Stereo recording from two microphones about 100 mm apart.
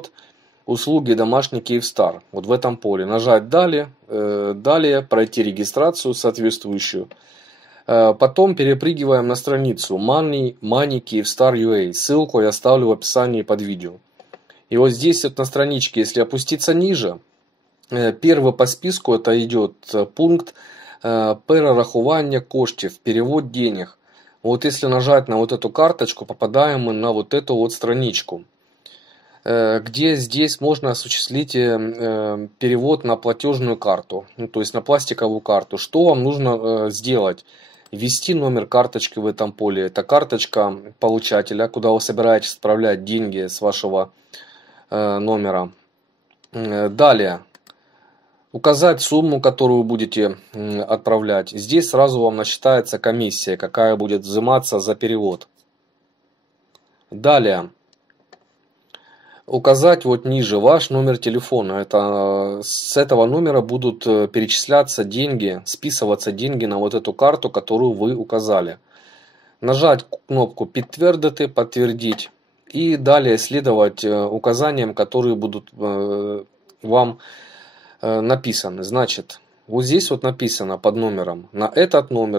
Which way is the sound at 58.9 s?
45° right (ahead or behind).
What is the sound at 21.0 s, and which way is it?
Speech, 45° right (ahead or behind).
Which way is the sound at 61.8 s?
50° right (ahead or behind).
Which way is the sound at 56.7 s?
50° right (ahead or behind).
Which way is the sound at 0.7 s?
40° right (ahead or behind).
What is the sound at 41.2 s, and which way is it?
Speech, 45° right (ahead or behind).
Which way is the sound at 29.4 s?
50° right (ahead or behind).